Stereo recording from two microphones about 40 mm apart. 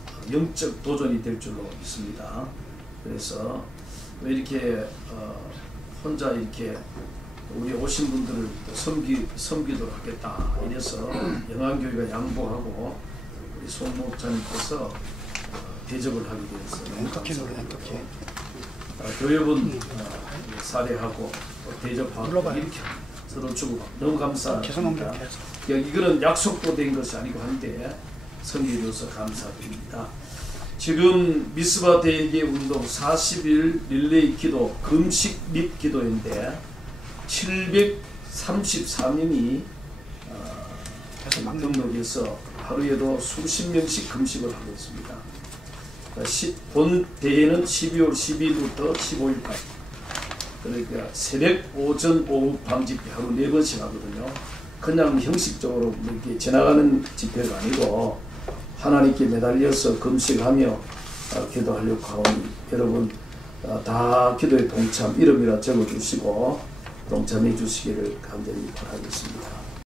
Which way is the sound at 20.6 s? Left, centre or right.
Centre.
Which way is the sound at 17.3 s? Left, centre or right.
Centre.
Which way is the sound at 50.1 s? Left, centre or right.
Centre.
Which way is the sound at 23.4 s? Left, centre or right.
Centre.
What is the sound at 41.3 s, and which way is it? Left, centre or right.
Speech, centre.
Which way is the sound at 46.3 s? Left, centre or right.
Centre.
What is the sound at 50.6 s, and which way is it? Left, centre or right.
Speech, centre.